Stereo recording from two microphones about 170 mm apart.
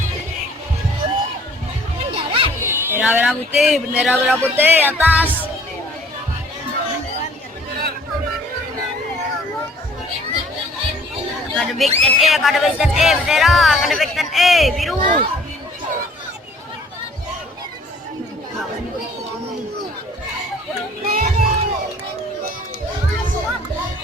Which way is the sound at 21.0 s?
55° right (ahead or behind).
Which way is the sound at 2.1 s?
30° right (ahead or behind).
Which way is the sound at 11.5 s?
Centre (ahead or behind).